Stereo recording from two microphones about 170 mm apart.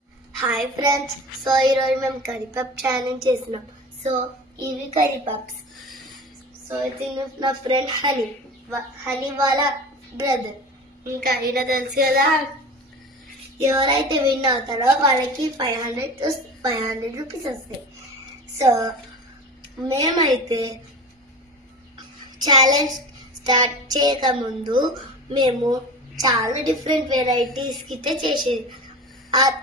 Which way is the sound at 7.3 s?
25° right (ahead or behind).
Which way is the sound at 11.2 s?
65° right (ahead or behind).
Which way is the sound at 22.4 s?
25° right (ahead or behind).